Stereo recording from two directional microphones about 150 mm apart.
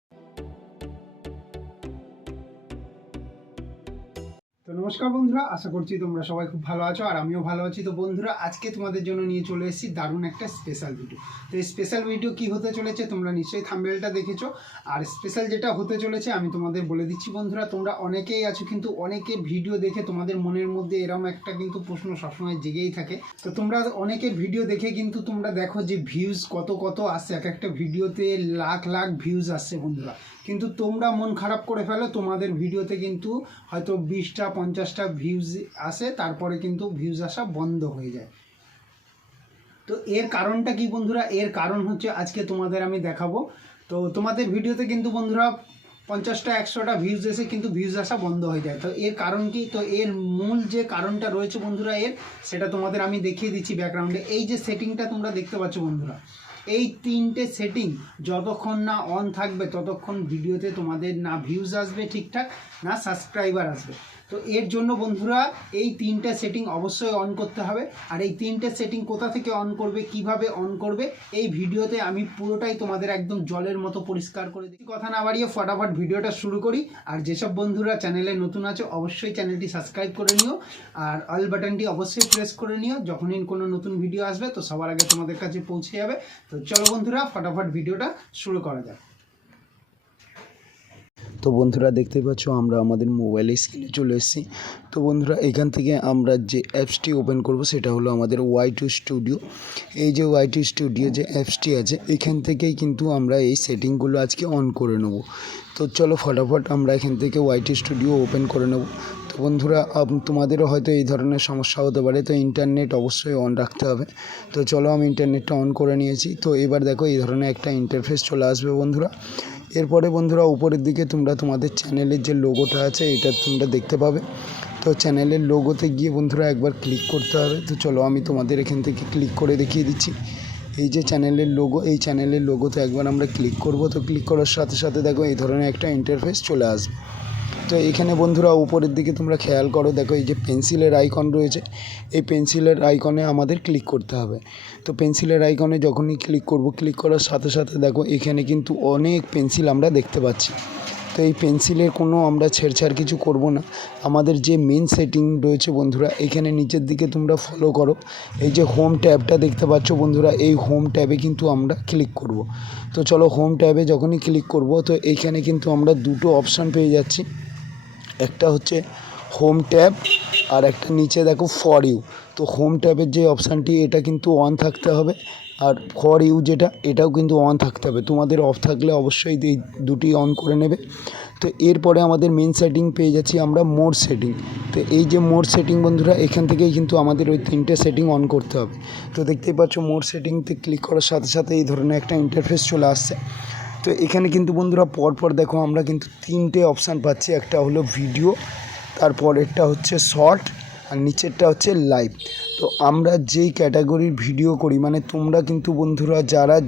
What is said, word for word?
তো নমস্কার বন্ধুরা, আশা করছি তোমরা সবাই খুব ভালো আছো আর আমিও ভালো আছি। তো বন্ধুরা, আজকে তোমাদের জন্য নিয়ে চলে এসেছি দারুণ একটা স্পেশাল ভিডিও। তো এই স্পেশাল ভিডিও কি হতে চলেছে তোমরা নিশ্চয়ই থাম্বনেলটা দেখেছো। আর স্পেশাল যেটা হতে চলেছে আমি তোমাদের বলে দিচ্ছি বন্ধুরা, তোমরা অনেকেই আছো কিন্তু অনেকে ভিডিও দেখে তোমাদের মনের মধ্যে এরকম একটা কিন্তু প্রশ্ন সবসময় জেগেই থাকে। তো তোমরা অনেকের ভিডিও দেখে কিন্তু তোমরা দেখো যে ভিউজ কত কত আসে, এক একটা ভিডিওতে লাখ লাখ ভিউজ আসছে বন্ধুরা, কিন্তু তোমরা মন খারাপ করে ফেলো, তোমাদের ভিডিওতে কিন্তু হয়তো বিশটা পঞ্চাশটা ভিউজ আসে, তারপরে কিন্তু ভিউজ আসা বন্ধ হয়ে যায়। তো এর কারণটা কি বন্ধুরা? এর কারণ হচ্ছে আজকে তোমাদের আমি দেখাবো। তো তোমাদের ভিডিওতে কিন্তু বন্ধুরা পঞ্চাশটা একশোটা ভিউজ এসে কিন্তু ভিউজ আসা বন্ধ হয়ে যায়। তো এর কারণ কি? তো এর মূল যে কারণটা রয়েছে বন্ধুরা এর, সেটা তোমাদের আমি দেখিয়ে দিচ্ছি ব্যাকগ্রাউন্ডে। এই যে সেটিংটা তোমরা দেখতে পাচ্ছ বন্ধুরা, এই তিনটে সেটিং যতক্ষণ না অন থাকবে ততক্ষণ ভিডিওতে তোমাদের না ভিউজ আসবে ঠিকঠাক, না সাবস্ক্রাইবার আসবে। তো এর জন্য বন্ধুরা এই তিনটে সেটিং অবশ্যই অন করতে হবে। আর এই তিনটে সেটিং কোথা থেকে অন করবে, কিভাবে অন করবে, এই ভিডিওতে আমি পুরোটাই তোমাদের একদম জলের মতো পরিষ্কার করে দিই। কথা না বাড়িয়ে ফটাফট ভিডিওটা শুরু করি। আর যেসব বন্ধুরা চ্যানেলে নতুন আছে অবশ্যই চ্যানেলটি সাবস্ক্রাইব করে নিও আর অল বাটনটি অবশ্যই প্রেস করে নিও, যখনই কোনো নতুন ভিডিও আসবে তো সবার আগে তোমাদের কাছে পৌঁছে যাবে। তো চলো বন্ধুরা ফটাফট ভিডিওটা শুরু করা যাক। তো বন্ধুরা দেখতে পাচ্ছ আমরা আমাদের মোবাইলে স্ক্রিনে চলে এসেছি। তো বন্ধুরা এখান থেকে আমরা যে অ্যাপসটি ওপেন করব সেটা হলো আমাদের ওয়াই টু স্টুডিও। এই যে ওয়াই টু স্টুডিও যে অ্যাপসটি আছে এখান থেকেই কিন্তু আমরা এই সেটিংগুলো আজকে অন করে নেব। তো চলো ফটাফট আমরা এখান থেকে ওয়াই টু স্টুডিও ওপেন করে নেব। তো বন্ধুরা তোমাদেরও হয়তো এই ধরনের সমস্যা হতে পারে, তো ইন্টারনেট অবশ্যই অন রাখতে হবে। তো চলো আমি ইন্টারনেটটা অন করে নিয়েছি। তো এবার দেখো এই ধরনের একটা ইন্টারফেস চলে আসবে বন্ধুরা। এরপরে বন্ধুরা উপরের দিকে তোমরা তোমাদের চ্যানেলের যে লোগোটা আছে এটা তোমরা দেখতে পাবে। তো চ্যানেলের লোগোতে গিয়ে বন্ধুরা একবার ক্লিক করতে হবে। তো চলো আমি তোমাদের এখান থেকে ক্লিক করে দেখিয়ে দিচ্ছি। এই যে চ্যানেলের লোগো, এই চ্যানেলের লোগোতে একবার আমরা ক্লিক করব। তো ক্লিক করার সাথে সাথে দেখো এই ধরনের একটা ইন্টারফেস চলে আসবে। তো এখানে বন্ধুরা উপরের দিকে তোমরা খেয়াল করো, দেখো এই যে পেন্সিলের আইকন রয়েছে, এই পেন্সিলের আইকনে আমাদের ক্লিক করতে হবে। তো পেন্সিলের আইকনে যখনই ক্লিক করব, ক্লিক করার সাথে সাথে দেখো এখানে কিন্তু অনেক পেন্সিল আমরা দেখতে পাচ্ছি। তো এই পেন্সিলের কোনো আমরা ছেড়ছাড় কিছু করব না। আমাদের যে মেন সেটিং রয়েছে বন্ধুরা, এখানে নিচের দিকে তোমরা ফলো করো, এই যে হোম ট্যাবটা দেখতে পাচ্ছ বন্ধুরা, এই হোম ট্যাবে কিন্তু আমরা ক্লিক করব। তো চলো হোম ট্যাবে যখনই ক্লিক করব তো এইখানে কিন্তু আমরা দুটো অপশান পেয়ে যাচ্ছি, একটা হচ্ছে হোম ট্যাব আর একটা নিচে দেখো ফর ইউ। তো হোম ট্যাবের যে অপশানটি এটা কিন্তু অন থাকতে হবে, আর ফর ইউ যেটা এটাও কিন্তু অন থাকতে হবে। তোমাদের অফ থাকলে অবশ্যই এই দুটি অন করে নেবে। তো এরপরে আমাদের মেন সেটিং পেয়ে যাচ্ছি আমরা মোড সেটিং। তো এই যে মোড সেটিং বন্ধুরা, এখান থেকেই কিন্তু আমাদের ওই তিনটে সেটিং অন করতে হবে। তো দেখতেই পাচ্ছ মোড সেটিংতে ক্লিক করার সাথে সাথে এই ধরনের একটা ইন্টারফেস চলে আসছে। তো এখানে কিন্তু বন্ধুরা পরপর দেখো আমরা কিন্তু তিনটে অপশান পাচ্ছি, একটা হলো ভিডিও, তারপরেরটা হচ্ছে শর্ট আর নিচেরটা হচ্ছে লাইভ। তো আমরা যেই ক্যাটাগরির ভিডিও করি, মানে তোমরা কিন্তু বন্ধুরা যারা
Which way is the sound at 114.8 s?
25° left (ahead or behind).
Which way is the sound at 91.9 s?
35° left (ahead or behind).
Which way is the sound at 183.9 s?
30° left (ahead or behind).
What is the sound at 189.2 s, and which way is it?
Speech, 25° left (ahead or behind).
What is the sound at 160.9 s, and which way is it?
Speech, 35° left (ahead or behind).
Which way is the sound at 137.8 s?
30° left (ahead or behind).